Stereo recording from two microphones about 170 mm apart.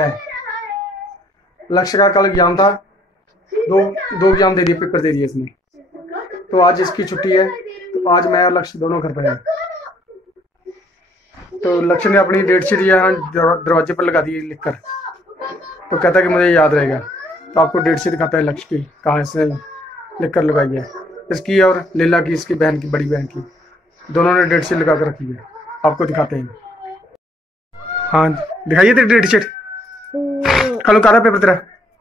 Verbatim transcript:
लक्ष्य का कल एग्जाम था, दो दो एग्जाम दे दिए, पेपर दे दिए इसमें, तो आज इसकी छुट्टी है। तो आज मैं और लक्ष्य दोनों घर पर हैं। तो लक्ष्य ने अपनी डेट शीट यहाँ दरवाजे पर लगा दी लिखकर, तो कहता है कि मुझे याद रहेगा। तो आपको डेट शीट दिखाता है लक्ष्य की, कहाँ से लिखकर लगाई है, इसकी और लीला की, इसकी बहन की, बड़ी बहन की, दोनों ने डेट शीट लगा कर रखी है। आपको दिखाते हैं। हाँ दिखाइए तेरी डेट शीट। कल कह रहा पेपर तेरा।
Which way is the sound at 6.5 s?
25° left (ahead or behind).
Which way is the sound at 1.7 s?
20° left (ahead or behind).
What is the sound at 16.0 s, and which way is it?
Speech, 5° left (ahead or behind).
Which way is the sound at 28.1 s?
5° right (ahead or behind).